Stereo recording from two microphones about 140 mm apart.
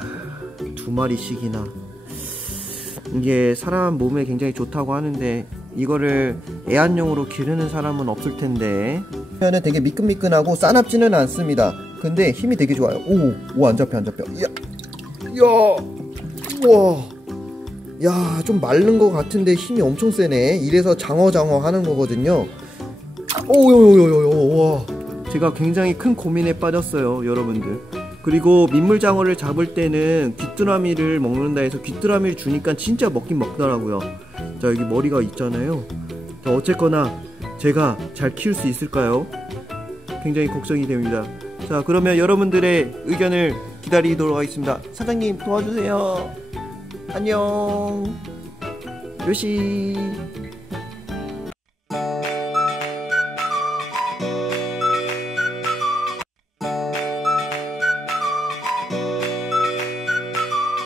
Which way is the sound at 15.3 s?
10° right (ahead or behind).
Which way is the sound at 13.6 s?
15° right (ahead or behind).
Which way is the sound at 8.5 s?
15° right (ahead or behind).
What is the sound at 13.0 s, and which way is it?
Speech, centre (ahead or behind).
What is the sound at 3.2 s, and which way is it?
Speech, 10° right (ahead or behind).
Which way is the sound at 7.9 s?
25° right (ahead or behind).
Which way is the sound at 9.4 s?
25° right (ahead or behind).